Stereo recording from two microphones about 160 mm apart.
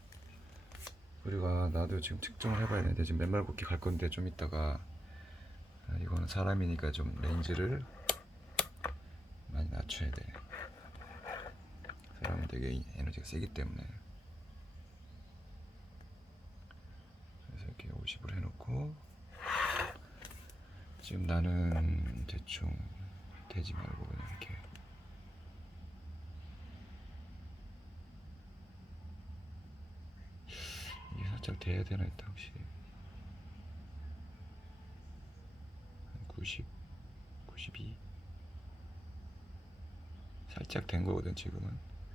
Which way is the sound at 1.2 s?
20° right (ahead or behind).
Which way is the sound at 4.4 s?
Centre (ahead or behind).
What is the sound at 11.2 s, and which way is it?
Dog, 25° left (ahead or behind).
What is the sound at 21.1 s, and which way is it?
Speech, centre (ahead or behind).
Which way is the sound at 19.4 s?
Centre (ahead or behind).